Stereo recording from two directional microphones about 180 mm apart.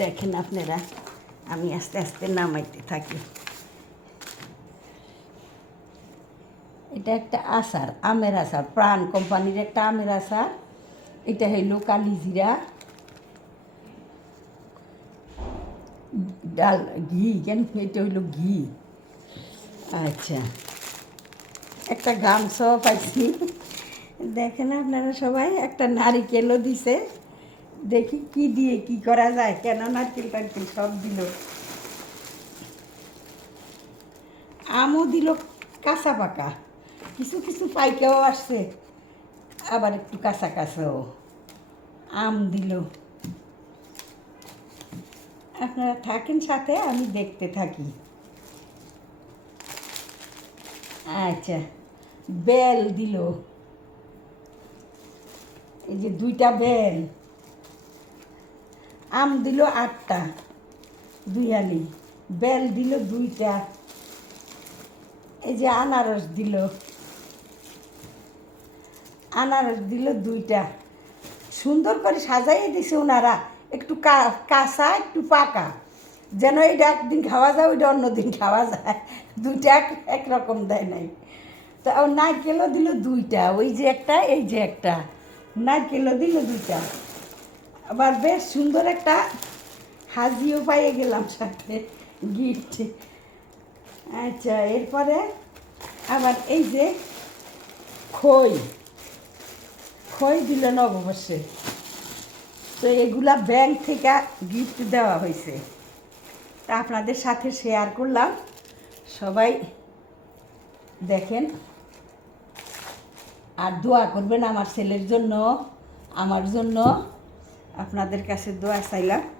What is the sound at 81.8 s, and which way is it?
A woman's voice, 20° left (ahead or behind).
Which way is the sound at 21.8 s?
20° left (ahead or behind).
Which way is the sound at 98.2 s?
25° left (ahead or behind).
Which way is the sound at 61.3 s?
20° left (ahead or behind).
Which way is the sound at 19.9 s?
25° left (ahead or behind).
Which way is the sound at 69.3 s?
20° left (ahead or behind).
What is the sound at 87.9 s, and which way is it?
A woman's voice, 15° left (ahead or behind).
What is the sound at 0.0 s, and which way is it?
A woman's voice, 25° left (ahead or behind).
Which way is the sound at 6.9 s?
25° left (ahead or behind).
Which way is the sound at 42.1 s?
30° left (ahead or behind).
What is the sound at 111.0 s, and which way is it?
Speech, 20° left (ahead or behind).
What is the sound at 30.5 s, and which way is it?
Speech, 15° left (ahead or behind).